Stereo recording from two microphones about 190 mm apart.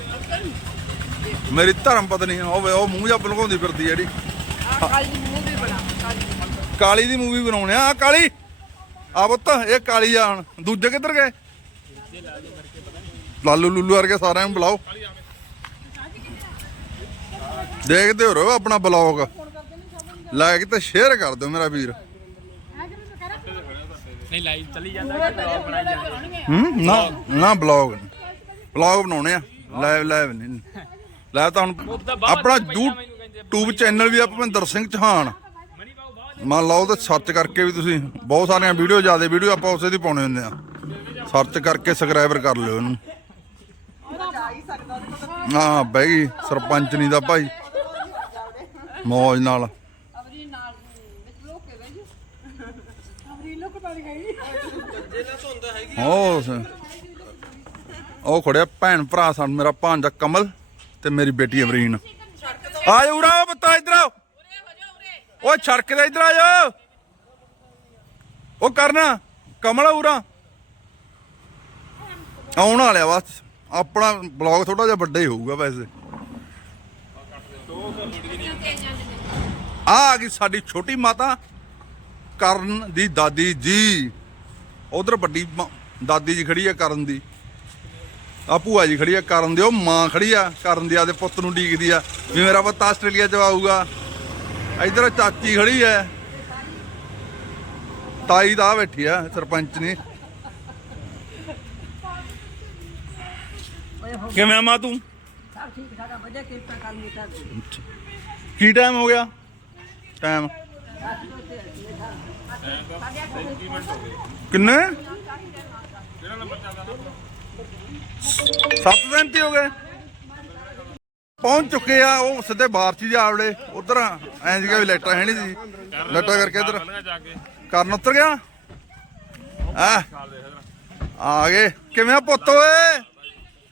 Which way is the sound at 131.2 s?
5° left (ahead or behind).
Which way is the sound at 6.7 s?
5° left (ahead or behind).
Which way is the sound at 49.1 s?
Centre (ahead or behind).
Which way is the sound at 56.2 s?
30° right (ahead or behind).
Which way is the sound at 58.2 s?
Centre (ahead or behind).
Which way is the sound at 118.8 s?
10° left (ahead or behind).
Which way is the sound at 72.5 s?
5° left (ahead or behind).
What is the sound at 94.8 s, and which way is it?
A man's voice, 5° left (ahead or behind).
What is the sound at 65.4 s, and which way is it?
A man's voice, 5° left (ahead or behind).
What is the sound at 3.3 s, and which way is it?
Speech, 5° left (ahead or behind).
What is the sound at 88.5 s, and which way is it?
A man's voice, centre (ahead or behind).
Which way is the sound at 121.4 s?
5° left (ahead or behind).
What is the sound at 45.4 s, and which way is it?
A man's voice, centre (ahead or behind).